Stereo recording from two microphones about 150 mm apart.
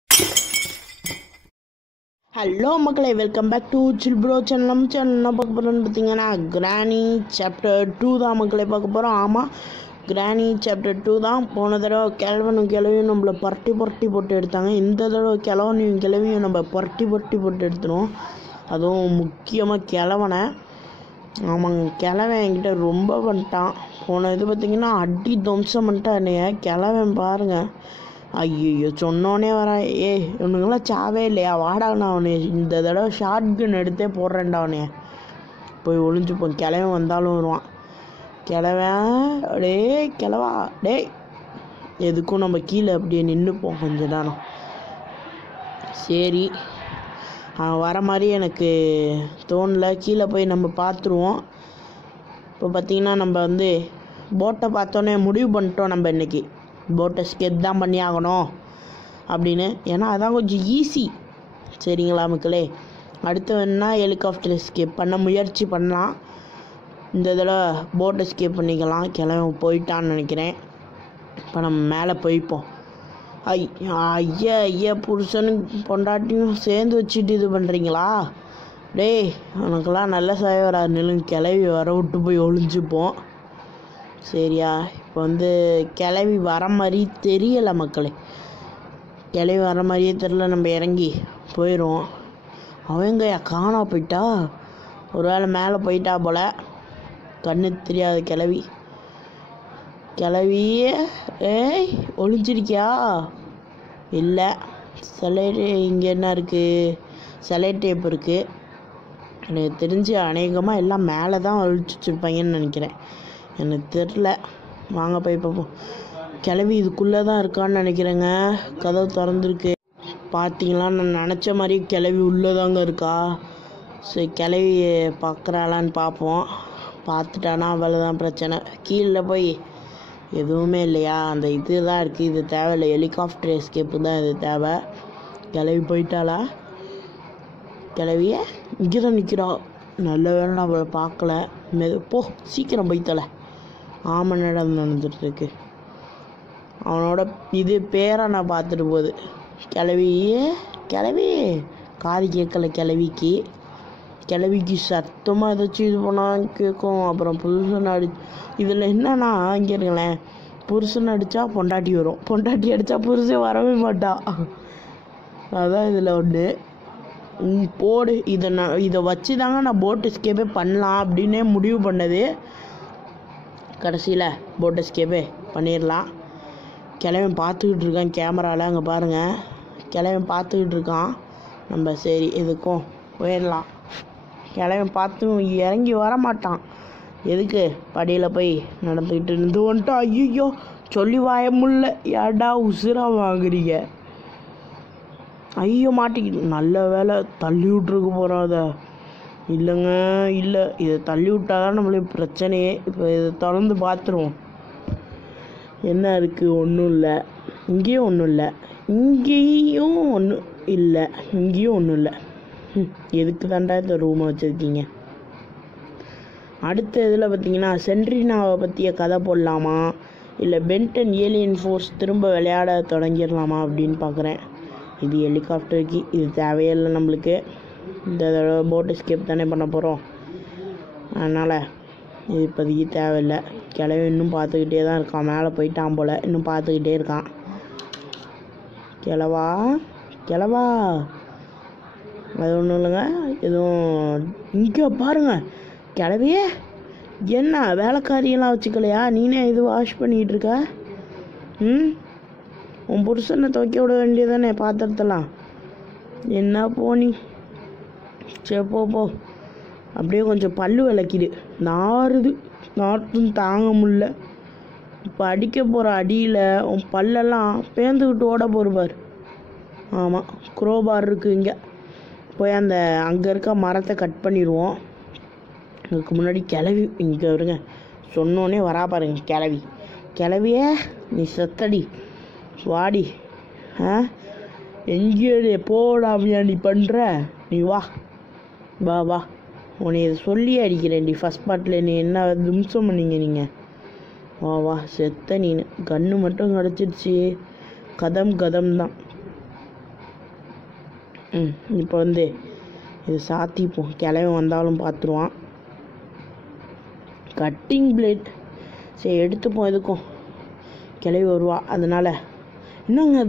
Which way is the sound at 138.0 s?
30° left (ahead or behind).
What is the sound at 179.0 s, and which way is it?
Speech, 30° left (ahead or behind).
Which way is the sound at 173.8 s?
20° left (ahead or behind).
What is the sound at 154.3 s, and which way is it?
Speech, 25° left (ahead or behind).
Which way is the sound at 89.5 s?
25° left (ahead or behind).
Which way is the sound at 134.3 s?
35° left (ahead or behind).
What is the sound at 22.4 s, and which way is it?
Speech, 25° left (ahead or behind).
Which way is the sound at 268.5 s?
15° left (ahead or behind).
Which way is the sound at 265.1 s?
20° left (ahead or behind).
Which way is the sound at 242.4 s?
15° left (ahead or behind).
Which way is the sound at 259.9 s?
20° left (ahead or behind).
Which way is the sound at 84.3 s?
25° left (ahead or behind).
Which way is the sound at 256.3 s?
20° left (ahead or behind).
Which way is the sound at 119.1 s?
30° left (ahead or behind).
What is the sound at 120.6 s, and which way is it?
Speech, 30° left (ahead or behind).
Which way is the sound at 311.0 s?
15° left (ahead or behind).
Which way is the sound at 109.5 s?
25° left (ahead or behind).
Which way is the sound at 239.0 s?
15° left (ahead or behind).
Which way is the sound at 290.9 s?
15° left (ahead or behind).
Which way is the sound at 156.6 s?
25° left (ahead or behind).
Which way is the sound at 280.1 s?
20° left (ahead or behind).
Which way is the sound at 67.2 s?
25° left (ahead or behind).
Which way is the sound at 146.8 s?
25° left (ahead or behind).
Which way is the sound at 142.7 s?
25° left (ahead or behind).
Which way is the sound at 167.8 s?
20° left (ahead or behind).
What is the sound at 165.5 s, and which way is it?
Speech, 20° left (ahead or behind).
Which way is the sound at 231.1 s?
15° left (ahead or behind).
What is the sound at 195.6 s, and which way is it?
Speech, 15° left (ahead or behind).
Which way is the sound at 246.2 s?
15° left (ahead or behind).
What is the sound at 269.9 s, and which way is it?
Speech, 15° left (ahead or behind).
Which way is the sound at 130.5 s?
25° left (ahead or behind).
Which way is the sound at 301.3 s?
15° left (ahead or behind).